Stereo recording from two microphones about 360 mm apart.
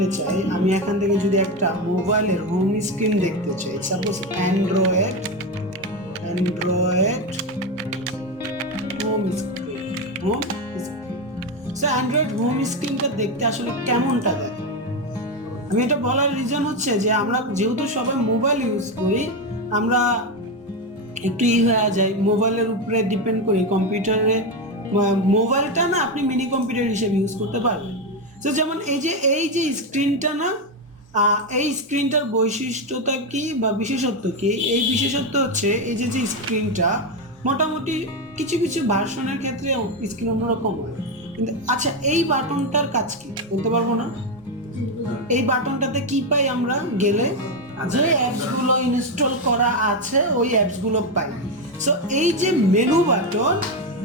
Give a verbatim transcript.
চাই আমি এখান থেকে যদি একটা মোবাইলের হোম স্ক্রিন দেখতে চাই, suppose Android Android home screen home screen so Android home স্ক্রিনটা দেখতে আসলে কেমনটা দেখে। আমি এটা বলার রিজন হচ্ছে যে আমরা যেহেতু সবাই মোবাইল ইউজ করি, আমরা একটু ই হয়ে যায়, মোবাইলের উপরে ডিপেন্ড করি। কম্পিউটারে মোবাইলটা না আপনি মিনি কম্পিউটার হিসেবে ইউজ করতে পারবেন। তো যেমন এই যে এই যে স্ক্রিনটা না, এই স্ক্রিনটার বৈশিষ্ট্যতা কি বা বিশেষত্ব কি? এই বিশেষত্ব হচ্ছে এই যে যে স্ক্রিনটা মোটামুটি কিছু কিছু ভার্সনের ক্ষেত্রে স্ক্রিন অন্যরকম হয়, কিন্তু আচ্ছা এই বাটনটার কাজ কি বলতে পারবো না। এই বাটনটাতে কি পাই আমরা? গেলে যে অ্যাপসগুলো ইনস্টল করা আছে ওই অ্যাপসগুলো পাই। সো এই যে মেনু বাটন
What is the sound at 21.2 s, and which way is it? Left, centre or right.
A woman's voice, centre.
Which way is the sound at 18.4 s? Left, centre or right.
Centre.